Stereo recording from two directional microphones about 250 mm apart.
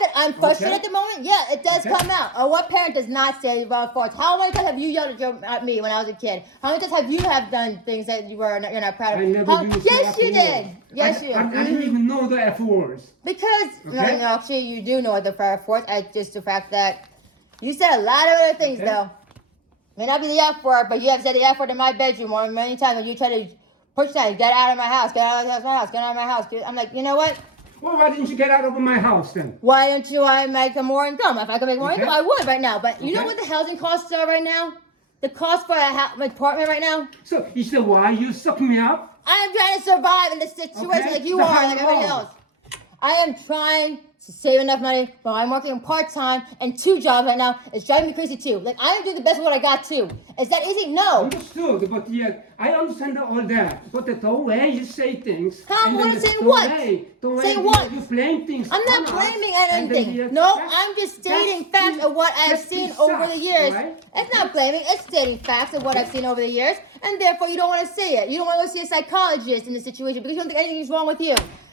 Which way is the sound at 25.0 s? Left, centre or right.
Centre.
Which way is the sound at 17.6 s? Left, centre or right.
Centre.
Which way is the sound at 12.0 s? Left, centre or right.
Left.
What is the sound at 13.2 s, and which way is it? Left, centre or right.
Speech, centre.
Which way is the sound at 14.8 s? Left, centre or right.
Centre.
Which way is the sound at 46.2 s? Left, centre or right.
Centre.